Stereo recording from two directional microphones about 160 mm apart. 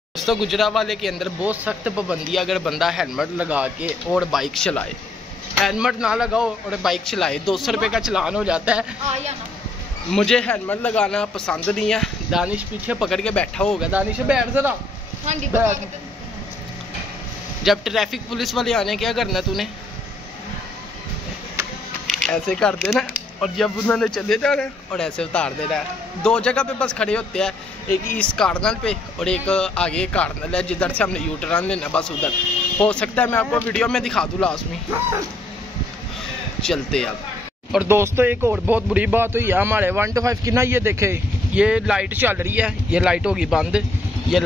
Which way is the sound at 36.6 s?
5° left (ahead or behind).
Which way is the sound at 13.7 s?
5° right (ahead or behind).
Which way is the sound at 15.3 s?
45° right (ahead or behind).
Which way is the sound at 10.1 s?
5° left (ahead or behind).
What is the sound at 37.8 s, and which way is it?
A man's voice, 15° right (ahead or behind).